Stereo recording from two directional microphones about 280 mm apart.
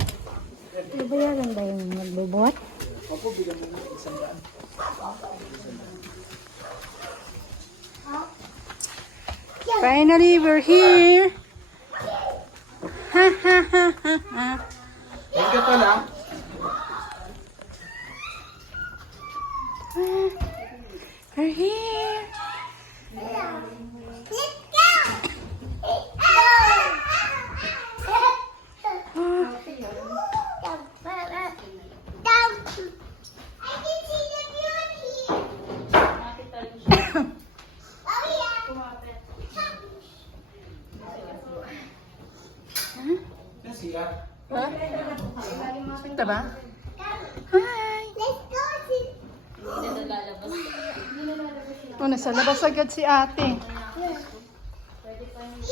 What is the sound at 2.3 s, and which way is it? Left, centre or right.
Speech, right.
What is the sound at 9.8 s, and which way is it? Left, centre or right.
Speech, centre.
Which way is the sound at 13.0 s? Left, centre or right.
Centre.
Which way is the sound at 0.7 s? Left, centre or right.
Right.